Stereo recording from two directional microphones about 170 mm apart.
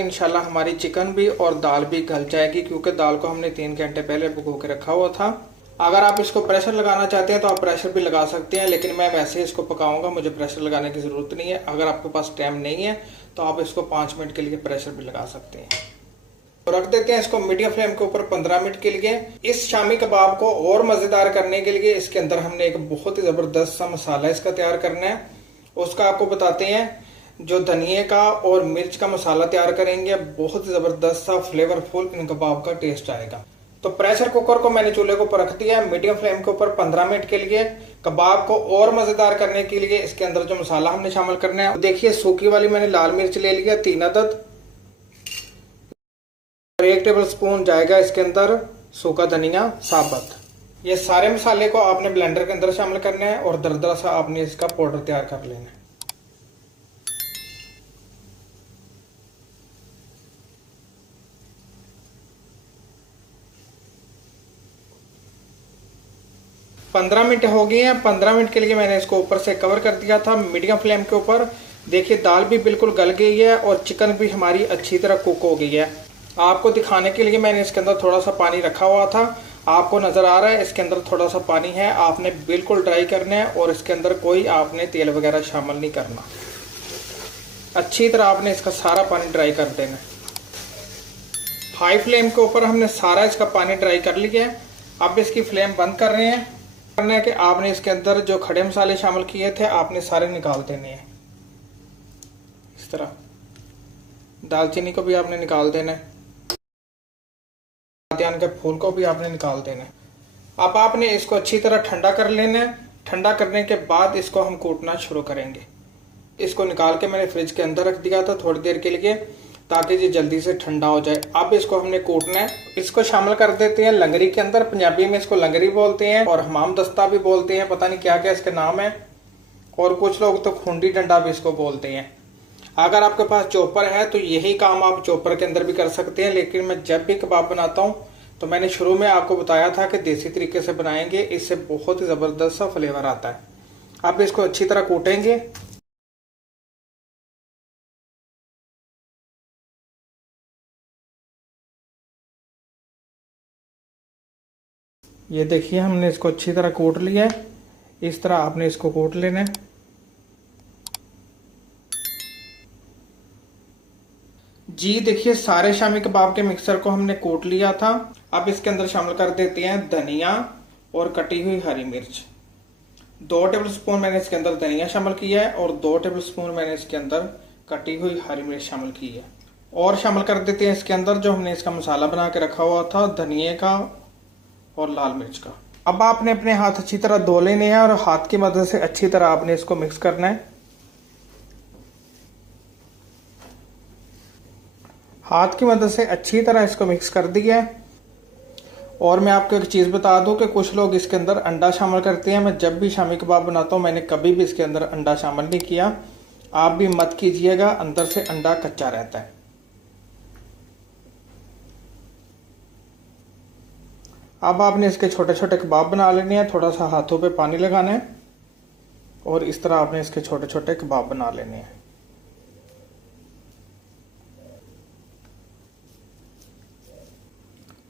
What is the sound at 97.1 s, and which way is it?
Speech, 40° right (ahead or behind).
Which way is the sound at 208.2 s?
Centre (ahead or behind).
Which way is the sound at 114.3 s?
45° right (ahead or behind).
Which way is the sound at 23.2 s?
35° right (ahead or behind).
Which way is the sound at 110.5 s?
40° right (ahead or behind).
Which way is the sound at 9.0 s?
40° right (ahead or behind).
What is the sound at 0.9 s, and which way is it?
A man's voice, 30° right (ahead or behind).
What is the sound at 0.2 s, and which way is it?
Speech, 20° right (ahead or behind).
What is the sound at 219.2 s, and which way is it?
Speech, 25° right (ahead or behind).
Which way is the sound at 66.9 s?
40° right (ahead or behind).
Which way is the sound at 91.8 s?
40° right (ahead or behind).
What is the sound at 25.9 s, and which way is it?
Speech, 40° right (ahead or behind).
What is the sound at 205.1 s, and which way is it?
Speech, 30° right (ahead or behind).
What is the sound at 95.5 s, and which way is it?
Speech, 35° right (ahead or behind).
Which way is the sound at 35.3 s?
35° right (ahead or behind).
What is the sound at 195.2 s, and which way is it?
Speech, 15° right (ahead or behind).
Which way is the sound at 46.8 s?
30° right (ahead or behind).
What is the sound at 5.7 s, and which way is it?
A man's voice, 40° right (ahead or behind).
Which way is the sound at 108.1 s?
40° right (ahead or behind).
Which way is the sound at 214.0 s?
20° right (ahead or behind).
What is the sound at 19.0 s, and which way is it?
A man's voice, 40° right (ahead or behind).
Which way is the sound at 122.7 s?
30° right (ahead or behind).